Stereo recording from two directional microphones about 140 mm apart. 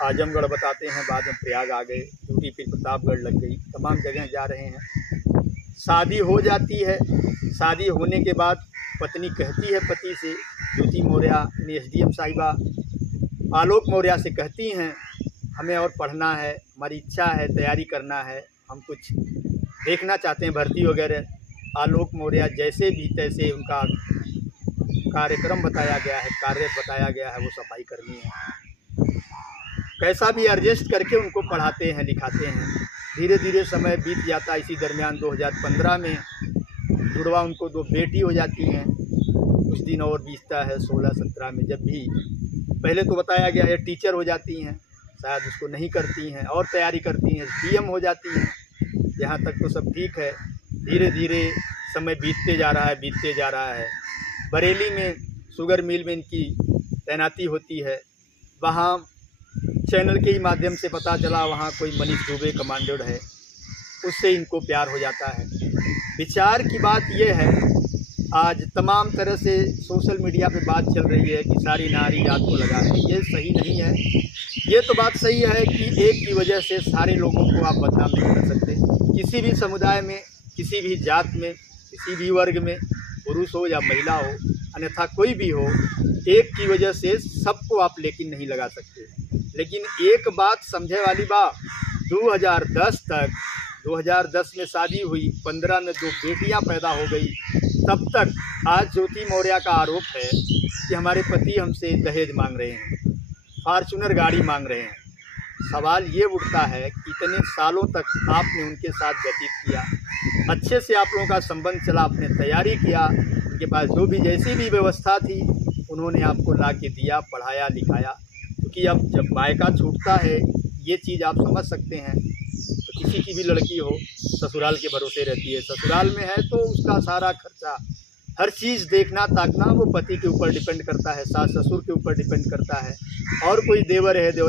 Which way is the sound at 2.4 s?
40° left (ahead or behind).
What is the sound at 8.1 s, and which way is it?
Speech, 45° left (ahead or behind).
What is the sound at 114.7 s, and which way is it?
Speech, 15° left (ahead or behind).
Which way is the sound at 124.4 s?
5° left (ahead or behind).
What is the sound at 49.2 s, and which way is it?
Speech, 10° left (ahead or behind).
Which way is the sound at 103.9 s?
10° left (ahead or behind).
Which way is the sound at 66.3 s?
10° left (ahead or behind).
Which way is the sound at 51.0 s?
50° left (ahead or behind).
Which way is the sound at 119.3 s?
5° left (ahead or behind).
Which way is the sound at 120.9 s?
45° left (ahead or behind).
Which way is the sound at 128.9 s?
10° left (ahead or behind).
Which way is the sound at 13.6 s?
15° left (ahead or behind).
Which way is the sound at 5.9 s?
45° left (ahead or behind).